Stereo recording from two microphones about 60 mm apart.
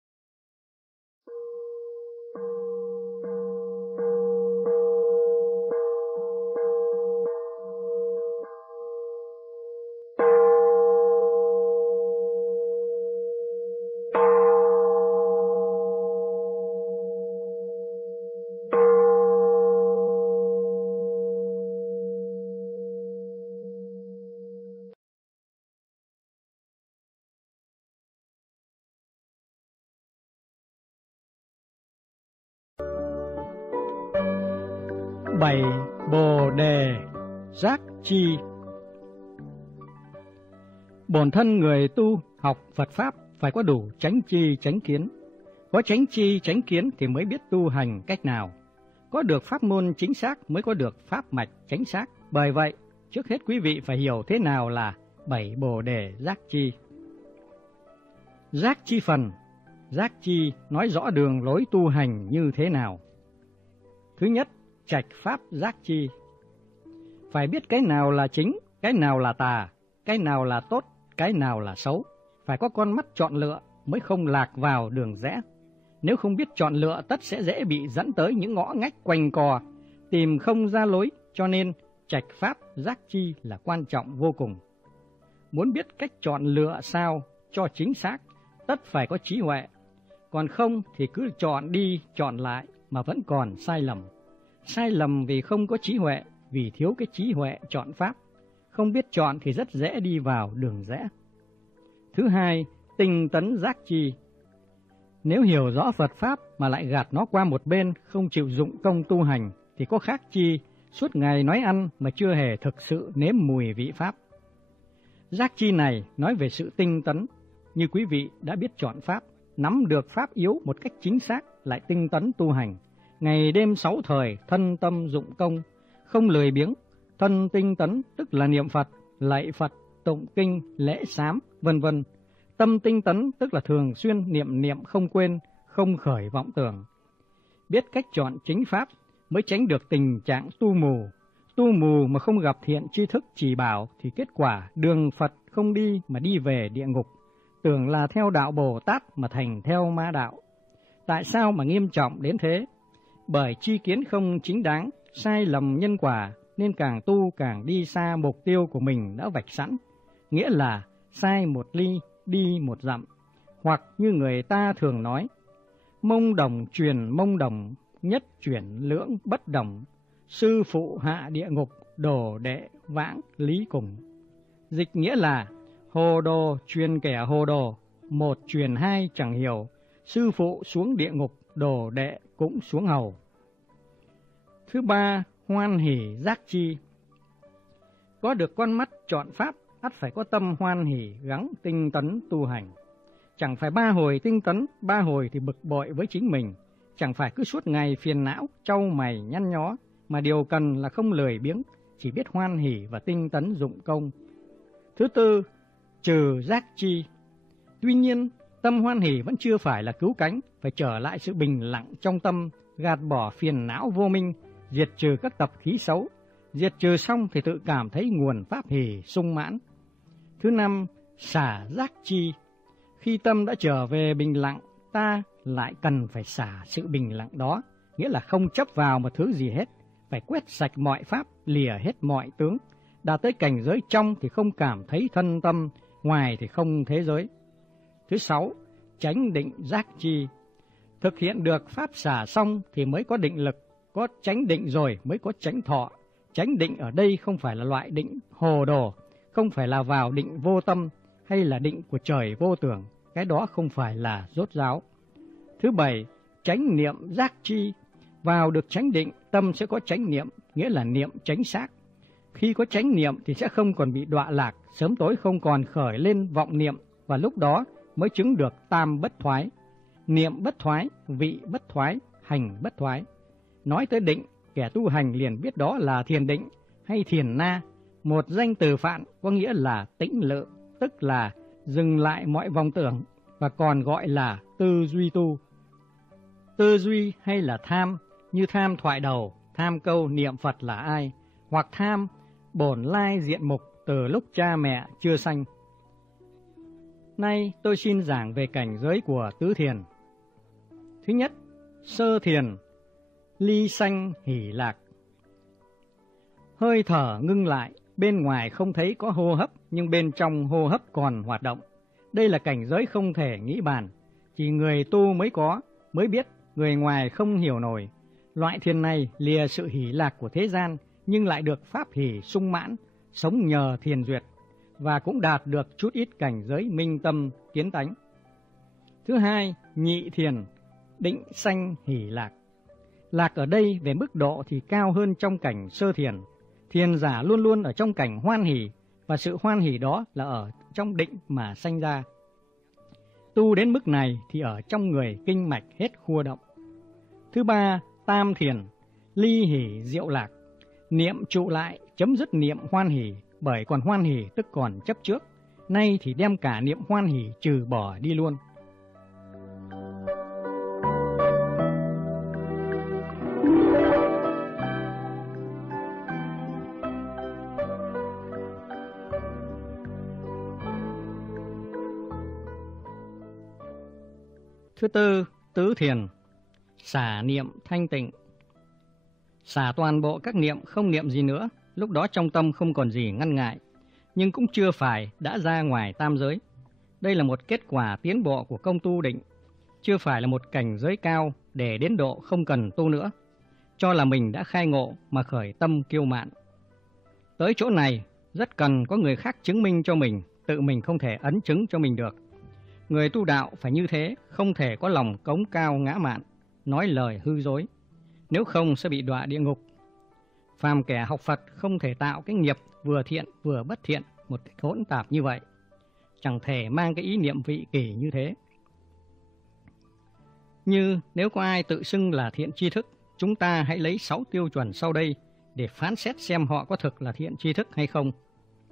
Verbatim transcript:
Bảy Bồ Đề Giác Chi. Bổn thân người tu học Phật Pháp phải có đủ chánh chi chánh kiến. Có chánh chi chánh kiến thì mới biết tu hành cách nào. Có được pháp môn chính xác mới có được pháp mạch chánh xác. Bởi vậy, trước hết quý vị phải hiểu thế nào là bảy Bồ Đề Giác Chi. Giác chi phần. Giác chi nói rõ đường lối tu hành như thế nào. Thứ nhất, trạch pháp giác chi. Phải biết cái nào là chính, cái nào là tà, cái nào là tốt, cái nào là xấu. Phải có con mắt chọn lựa mới không lạc vào đường rẽ. Nếu không biết chọn lựa tất sẽ dễ bị dẫn tới những ngõ ngách quanh co, tìm không ra lối, cho nên trạch pháp giác chi là quan trọng vô cùng. Muốn biết cách chọn lựa sao cho chính xác, tất phải có trí huệ, còn không thì cứ chọn đi chọn lại mà vẫn còn sai lầm. Sai lầm vì không có trí huệ, vì thiếu cái trí huệ chọn pháp. Không biết chọn thì rất dễ đi vào đường rẽ. Thứ hai, tinh tấn giác chi. Nếu hiểu rõ Phật Pháp mà lại gạt nó qua một bên, không chịu dụng công tu hành, thì có khác chi suốt ngày nói ăn mà chưa hề thực sự nếm mùi vị Pháp. Giác chi này nói về sự tinh tấn. Như quý vị đã biết chọn Pháp, nắm được Pháp yếu một cách chính xác, lại tinh tấn tu hành. Ngày đêm sáu thời, thân tâm dụng công, không lười biếng. Thân tinh tấn tức là niệm Phật, lạy Phật, tụng kinh, lễ sám, vân vân. Tâm tinh tấn tức là thường xuyên niệm niệm không quên, không khởi vọng tưởng. Biết cách chọn chính Pháp mới tránh được tình trạng tu mù. Tu mù mà không gặp thiện tri thức chỉ bảo thì kết quả đường Phật không đi mà đi về địa ngục. Tưởng là theo đạo Bồ Tát mà thành theo ma đạo. Tại sao mà nghiêm trọng đến thế? Bởi tri kiến không chính đáng, sai lầm nhân quả, nên càng tu càng đi xa mục tiêu của mình đã vạch sẵn. Nghĩa là sai một ly, đi một dặm. Hoặc như người ta thường nói, mông đồng truyền mông đồng, nhất chuyển lưỡng bất đồng. Sư phụ hạ địa ngục, đồ đệ vãng lý cùng. Dịch nghĩa là, hồ đồ truyền kẻ hồ đồ, một truyền hai chẳng hiểu. Sư phụ xuống địa ngục, đồ đệ cũng xuống hầu. Thứ ba, hoan hỷ giác chi. Có được con mắt chọn Pháp, ắt phải có tâm hoan hỷ gắng tinh tấn tu hành. Chẳng phải ba hồi tinh tấn, ba hồi thì bực bội với chính mình. Chẳng phải cứ suốt ngày phiền não, trau mày nhăn nhó, mà điều cần là không lười biếng, chỉ biết hoan hỷ và tinh tấn dụng công. Thứ tư, trừ giác chi. Tuy nhiên, tâm hoan hỷ vẫn chưa phải là cứu cánh, phải trở lại sự bình lặng trong tâm, gạt bỏ phiền não vô minh, diệt trừ các tập khí xấu. Diệt trừ xong thì tự cảm thấy nguồn pháp hỷ sung mãn. Thứ năm, xả giác chi. Khi tâm đã trở về bình lặng, ta lại cần phải xả sự bình lặng đó, nghĩa là không chấp vào một thứ gì hết, phải quét sạch mọi pháp, lìa hết mọi tướng. Đạt tới cảnh giới trong thì không cảm thấy thân tâm, ngoài thì không thế giới. Thứ sáu, chánh định giác chi. Thực hiện được pháp xả xong thì mới có định lực, có chánh định rồi mới có chánh thọ. Chánh định ở đây không phải là loại định hồ đồ, không phải là vào định vô tâm hay là định của trời vô tưởng, cái đó không phải là rốt ráo. Thứ bảy, chánh niệm giác chi. Vào được chánh định, tâm sẽ có chánh niệm, nghĩa là niệm chánh xác. Khi có chánh niệm thì sẽ không còn bị đọa lạc, sớm tối không còn khởi lên vọng niệm, và lúc đó mới chứng được tam bất thoái. Niệm bất thoái, vị bất thoái, hành bất thoái. Nói tới định, kẻ tu hành liền biết đó là thiền định hay thiền na, một danh từ phạn có nghĩa là tĩnh lự, tức là dừng lại mọi vọng tưởng, và còn gọi là tư duy tu. Tư duy hay là tham, như tham thoại đầu, tham câu niệm Phật là ai, hoặc tham bổn lai diện mục từ lúc cha mẹ chưa sanh. Nay tôi xin giảng về cảnh giới của tứ thiền. Thứ nhất, sơ thiền, ly sanh hỷ lạc. Hơi thở ngưng lại, bên ngoài không thấy có hô hấp, nhưng bên trong hô hấp còn hoạt động. Đây là cảnh giới không thể nghĩ bàn, chỉ người tu mới có, mới biết, người ngoài không hiểu nổi. Loại thiền này lìa sự hỷ lạc của thế gian, nhưng lại được pháp hỷ sung mãn, sống nhờ thiền duyệt, và cũng đạt được chút ít cảnh giới minh tâm kiến tánh. Thứ hai, nhị thiền, định sanh hỷ lạc. Lạc ở đây về mức độ thì cao hơn trong cảnh sơ thiền. Thiền giả luôn luôn ở trong cảnh hoan hỷ, và sự hoan hỷ đó là ở trong định mà sanh ra. Tu đến mức này thì ở trong người kinh mạch hết khua động. Thứ ba, tam thiền, ly hỷ diệu lạc. Niệm trụ lại, chấm dứt niệm hoan hỷ, bởi còn hoan hỷ tức còn chấp trước. Nay thì đem cả niệm hoan hỷ trừ bỏ đi luôn. Thứ tư, tứ thiền, xả niệm thanh tịnh. Xả toàn bộ các niệm, không niệm gì nữa, lúc đó trong tâm không còn gì ngăn ngại, nhưng cũng chưa phải đã ra ngoài tam giới. Đây là một kết quả tiến bộ của công tu định, chưa phải là một cảnh giới cao để đến độ không cần tu nữa, cho là mình đã khai ngộ mà khởi tâm kiêu mạn. Tới chỗ này rất cần có người khác chứng minh cho mình, tự mình không thể ấn chứng cho mình được. Người tu đạo phải như thế, không thể có lòng cống cao ngã mạn, nói lời hư dối, nếu không sẽ bị đọa địa ngục. Phàm kẻ học Phật không thể tạo cái nghiệp vừa thiện vừa bất thiện một hỗn tạp như vậy, chẳng thể mang cái ý niệm vị kỷ như thế. Như nếu có ai tự xưng là thiện tri thức, chúng ta hãy lấy sáu tiêu chuẩn sau đây để phán xét xem họ có thực là thiện tri thức hay không.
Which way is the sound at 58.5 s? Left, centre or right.
Right.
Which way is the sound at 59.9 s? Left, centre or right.
Right.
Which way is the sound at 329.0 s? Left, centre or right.
Right.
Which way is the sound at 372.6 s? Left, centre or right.
Right.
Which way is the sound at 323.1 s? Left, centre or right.
Right.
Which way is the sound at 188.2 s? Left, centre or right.
Right.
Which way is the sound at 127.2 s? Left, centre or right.
Right.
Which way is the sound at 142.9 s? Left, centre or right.
Right.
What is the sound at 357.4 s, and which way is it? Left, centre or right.
Speech, centre.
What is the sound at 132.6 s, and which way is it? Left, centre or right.
A man's voice, right.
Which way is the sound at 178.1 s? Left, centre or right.
Right.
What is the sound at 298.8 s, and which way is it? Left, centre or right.
Speech, right.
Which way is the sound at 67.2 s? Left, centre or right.
Right.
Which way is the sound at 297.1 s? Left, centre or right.
Right.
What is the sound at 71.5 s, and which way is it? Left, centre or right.
Music, right.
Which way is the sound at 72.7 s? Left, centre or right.
Right.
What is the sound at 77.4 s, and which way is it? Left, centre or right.
A man's voice, right.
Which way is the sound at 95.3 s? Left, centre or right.
Right.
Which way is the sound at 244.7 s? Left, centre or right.
Right.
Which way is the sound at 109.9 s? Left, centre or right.
Right.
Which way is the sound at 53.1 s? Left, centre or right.
Right.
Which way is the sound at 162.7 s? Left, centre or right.
Right.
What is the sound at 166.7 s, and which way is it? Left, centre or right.
A man's voice, right.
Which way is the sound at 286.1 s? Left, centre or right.
Right.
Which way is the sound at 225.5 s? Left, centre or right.
Right.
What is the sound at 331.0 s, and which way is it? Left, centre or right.
A man's voice, centre.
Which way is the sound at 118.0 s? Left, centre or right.
Right.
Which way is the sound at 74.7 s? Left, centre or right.
Right.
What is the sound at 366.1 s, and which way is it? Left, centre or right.
Music, right.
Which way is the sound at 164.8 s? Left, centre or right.
Right.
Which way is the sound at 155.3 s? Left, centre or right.
Right.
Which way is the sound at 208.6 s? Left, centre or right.
Centre.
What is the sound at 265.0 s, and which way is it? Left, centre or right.
Speech, right.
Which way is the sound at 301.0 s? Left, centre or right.
Right.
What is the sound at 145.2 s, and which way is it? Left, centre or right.
Speech, right.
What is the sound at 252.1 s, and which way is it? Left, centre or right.
A man's voice, right.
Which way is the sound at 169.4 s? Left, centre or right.
Centre.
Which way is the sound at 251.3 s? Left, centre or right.
Right.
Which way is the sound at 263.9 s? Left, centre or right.
Right.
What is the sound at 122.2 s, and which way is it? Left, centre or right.
Speech, right.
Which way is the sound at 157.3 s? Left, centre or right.
Right.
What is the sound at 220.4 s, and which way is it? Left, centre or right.
Speech, right.